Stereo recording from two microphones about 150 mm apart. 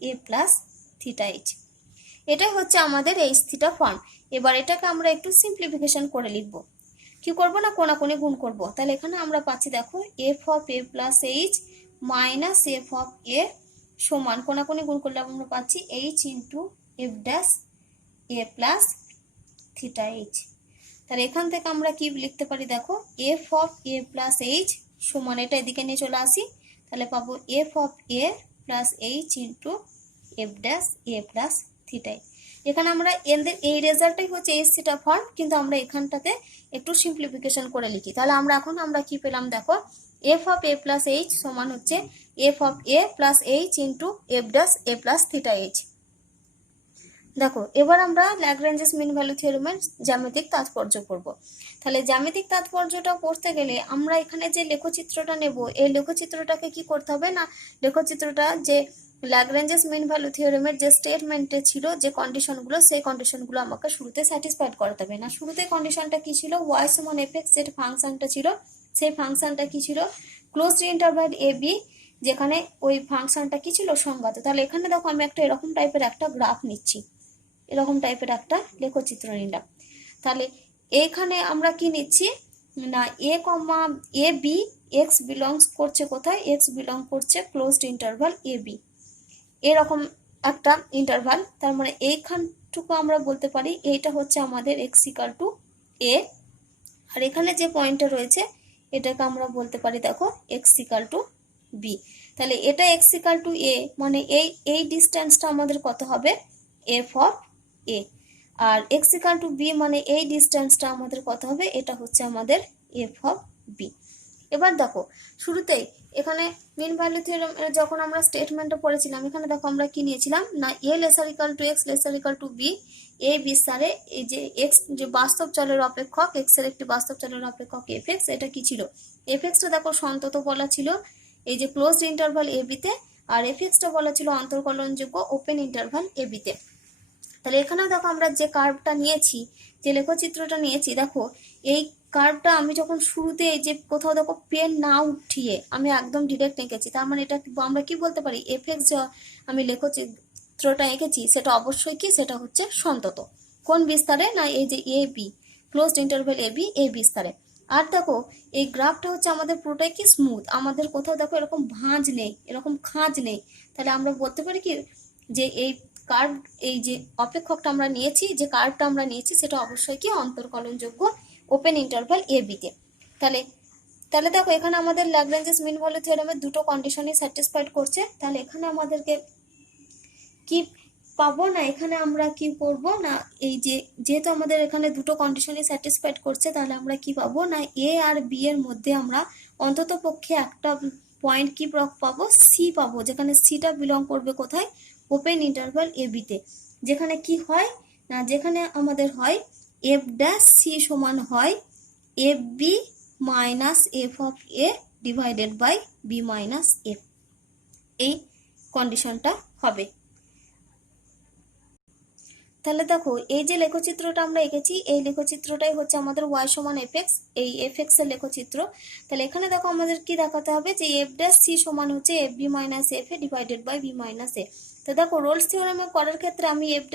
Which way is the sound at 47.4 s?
20° right (ahead or behind).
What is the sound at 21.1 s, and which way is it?
Speech, 45° right (ahead or behind).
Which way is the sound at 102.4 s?
45° right (ahead or behind).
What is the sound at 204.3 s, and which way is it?
A woman's voice, 55° right (ahead or behind).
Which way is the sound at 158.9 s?
35° right (ahead or behind).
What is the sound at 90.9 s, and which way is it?
A woman's voice, 35° right (ahead or behind).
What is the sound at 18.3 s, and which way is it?
Speech, 45° right (ahead or behind).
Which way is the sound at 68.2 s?
40° right (ahead or behind).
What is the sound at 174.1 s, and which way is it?
A woman's voice, 35° right (ahead or behind).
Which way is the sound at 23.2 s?
45° right (ahead or behind).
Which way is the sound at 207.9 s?
50° right (ahead or behind).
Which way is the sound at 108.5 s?
45° right (ahead or behind).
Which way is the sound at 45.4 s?
20° right (ahead or behind).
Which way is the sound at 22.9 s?
45° right (ahead or behind).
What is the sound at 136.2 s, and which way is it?
A woman's voice, 30° right (ahead or behind).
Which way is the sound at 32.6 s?
45° right (ahead or behind).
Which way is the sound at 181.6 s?
60° right (ahead or behind).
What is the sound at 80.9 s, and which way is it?
A woman's voice, 35° right (ahead or behind).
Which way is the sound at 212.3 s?
40° right (ahead or behind).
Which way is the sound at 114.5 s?
35° right (ahead or behind).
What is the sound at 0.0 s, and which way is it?
A woman's voice, 50° right (ahead or behind).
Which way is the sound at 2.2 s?
35° right (ahead or behind).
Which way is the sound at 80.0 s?
35° right (ahead or behind).